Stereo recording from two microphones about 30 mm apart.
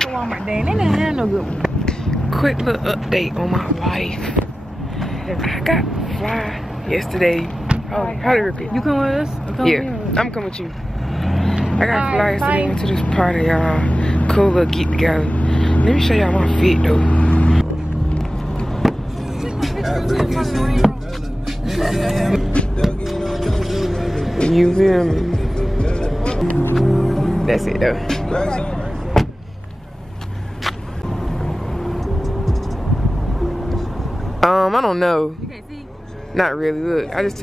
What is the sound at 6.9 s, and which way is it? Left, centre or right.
Speech, centre.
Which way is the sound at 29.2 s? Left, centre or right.
Centre.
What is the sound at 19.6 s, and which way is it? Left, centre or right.
Speech, centre.